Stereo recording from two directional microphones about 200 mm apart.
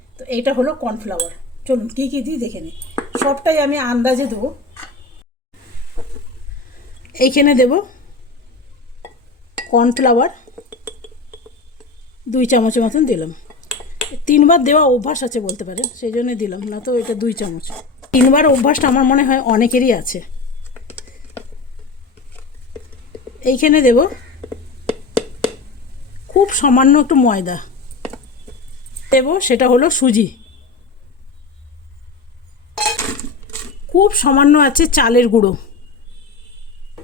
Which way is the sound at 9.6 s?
40° left (ahead or behind).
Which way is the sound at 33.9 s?
45° left (ahead or behind).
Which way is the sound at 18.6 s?
45° left (ahead or behind).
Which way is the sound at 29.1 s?
45° left (ahead or behind).